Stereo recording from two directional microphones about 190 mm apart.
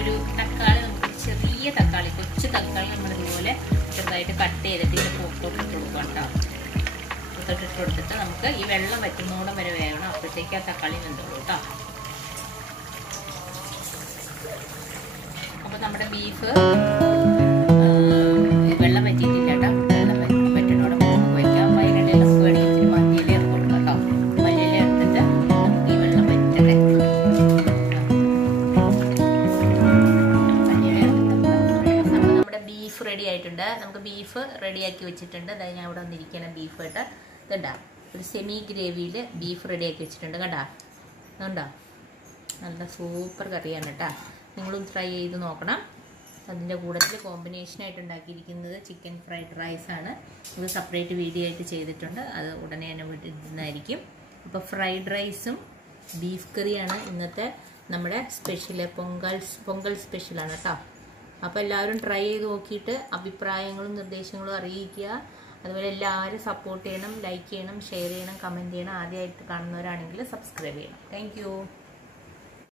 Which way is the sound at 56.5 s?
45° right (ahead or behind).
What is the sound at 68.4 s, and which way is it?
A woman's voice, 15° right (ahead or behind).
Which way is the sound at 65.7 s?
25° right (ahead or behind).